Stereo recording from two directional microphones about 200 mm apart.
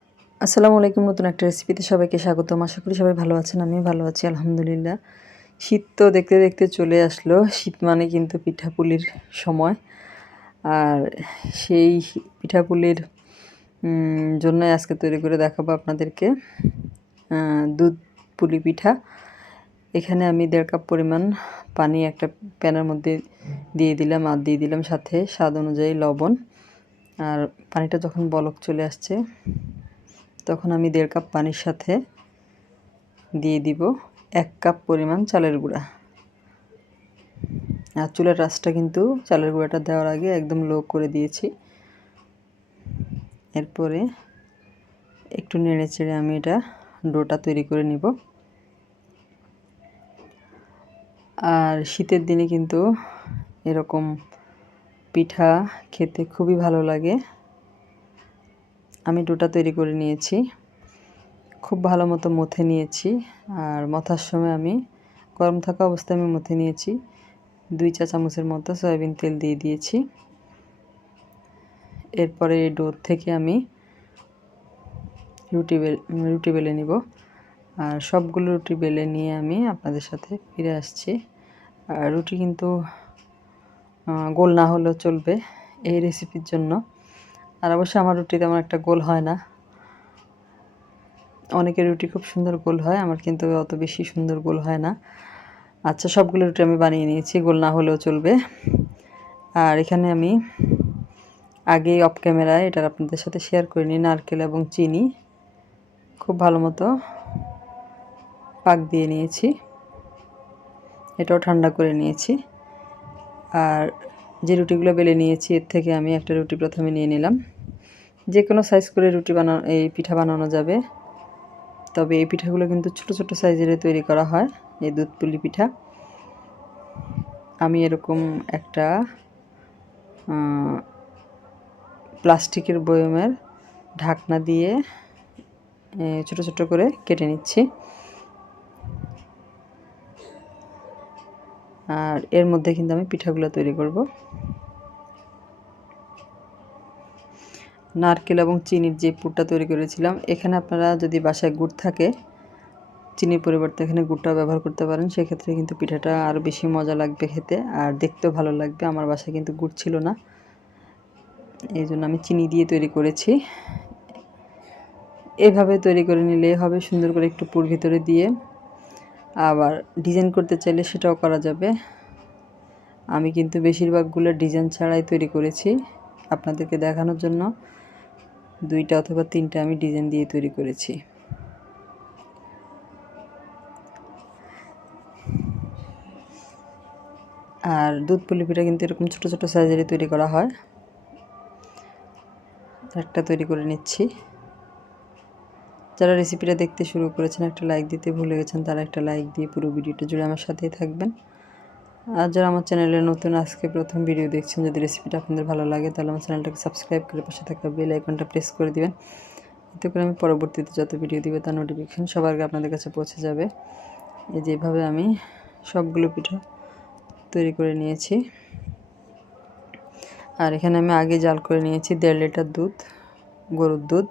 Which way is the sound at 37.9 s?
5° right (ahead or behind).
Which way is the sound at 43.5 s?
Centre (ahead or behind).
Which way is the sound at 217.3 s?
5° right (ahead or behind).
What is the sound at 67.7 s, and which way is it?
Speech, centre (ahead or behind).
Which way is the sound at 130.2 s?
10° right (ahead or behind).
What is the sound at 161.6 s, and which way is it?
Speech, centre (ahead or behind).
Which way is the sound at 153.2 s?
5° right (ahead or behind).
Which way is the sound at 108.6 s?
10° right (ahead or behind).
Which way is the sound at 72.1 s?
5° right (ahead or behind).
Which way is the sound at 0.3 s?
10° right (ahead or behind).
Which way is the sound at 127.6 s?
5° right (ahead or behind).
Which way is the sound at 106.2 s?
5° right (ahead or behind).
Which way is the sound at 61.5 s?
5° right (ahead or behind).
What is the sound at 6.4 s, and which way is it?
Speech, centre (ahead or behind).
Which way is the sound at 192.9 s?
Centre (ahead or behind).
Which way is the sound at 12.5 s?
5° right (ahead or behind).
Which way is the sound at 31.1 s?
Centre (ahead or behind).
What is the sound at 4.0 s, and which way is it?
A woman's voice, 15° right (ahead or behind).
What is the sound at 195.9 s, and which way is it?
Speech, centre (ahead or behind).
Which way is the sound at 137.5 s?
10° right (ahead or behind).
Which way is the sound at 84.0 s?
5° right (ahead or behind).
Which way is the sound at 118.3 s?
5° right (ahead or behind).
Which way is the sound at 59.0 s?
Centre (ahead or behind).